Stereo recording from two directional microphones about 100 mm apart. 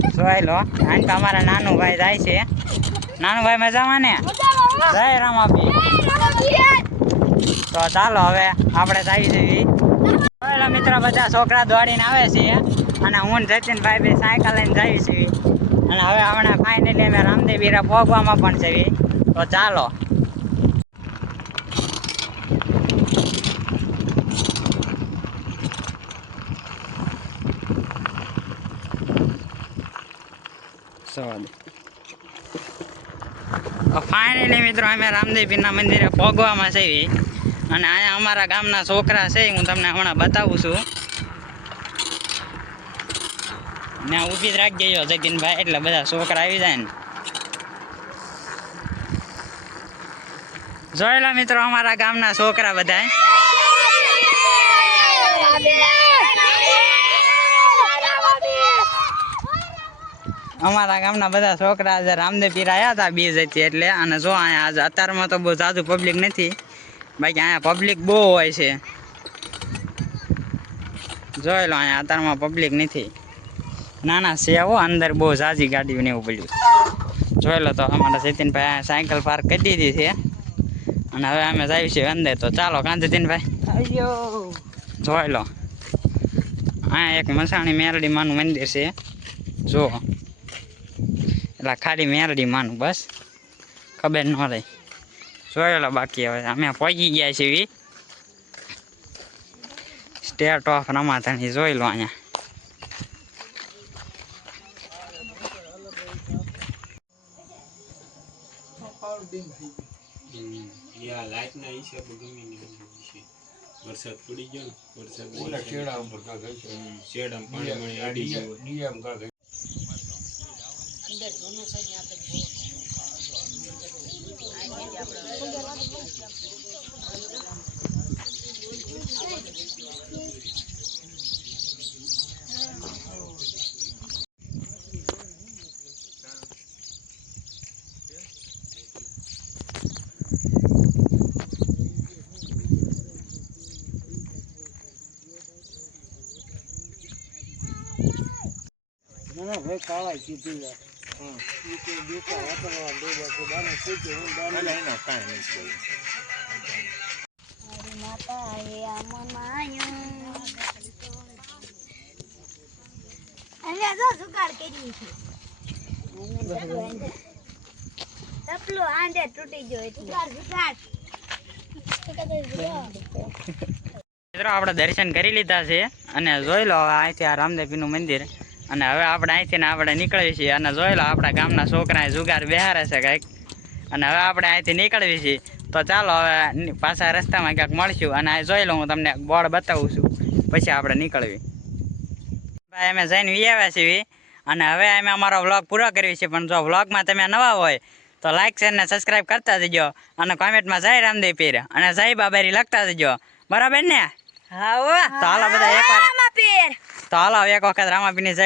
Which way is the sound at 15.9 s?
55° right (ahead or behind).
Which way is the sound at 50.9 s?
40° right (ahead or behind).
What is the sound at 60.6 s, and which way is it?
Speech, 40° left (ahead or behind).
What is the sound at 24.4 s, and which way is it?
Vehicle, 45° left (ahead or behind).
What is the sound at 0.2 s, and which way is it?
Speech, 30° right (ahead or behind).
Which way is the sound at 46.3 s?
70° right (ahead or behind).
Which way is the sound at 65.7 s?
10° right (ahead or behind).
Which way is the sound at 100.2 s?
Centre (ahead or behind).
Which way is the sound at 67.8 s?
40° right (ahead or behind).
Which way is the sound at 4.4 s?
35° right (ahead or behind).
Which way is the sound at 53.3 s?
70° right (ahead or behind).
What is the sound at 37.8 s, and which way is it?
Speech, 40° right (ahead or behind).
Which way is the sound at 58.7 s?
20° right (ahead or behind).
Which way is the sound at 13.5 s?
20° left (ahead or behind).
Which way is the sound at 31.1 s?
30° left (ahead or behind).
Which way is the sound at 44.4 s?
90° right.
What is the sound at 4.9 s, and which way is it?
Speech, 45° left (ahead or behind).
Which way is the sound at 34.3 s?
25° right (ahead or behind).